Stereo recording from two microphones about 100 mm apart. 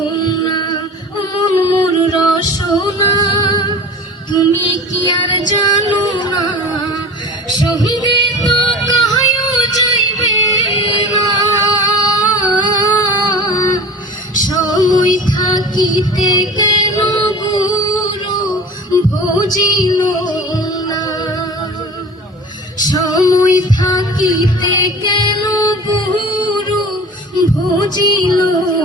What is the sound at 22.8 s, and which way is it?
Female singing, 40° left (ahead or behind).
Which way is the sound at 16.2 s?
45° left (ahead or behind).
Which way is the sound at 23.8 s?
45° left (ahead or behind).